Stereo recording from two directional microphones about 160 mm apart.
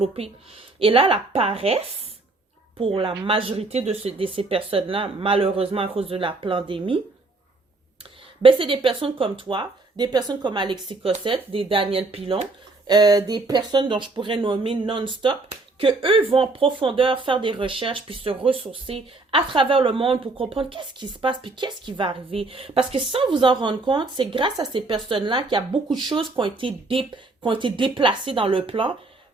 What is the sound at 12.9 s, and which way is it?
Speech, 25° right (ahead or behind).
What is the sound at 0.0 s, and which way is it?
Speech, 35° right (ahead or behind).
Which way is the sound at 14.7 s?
30° right (ahead or behind).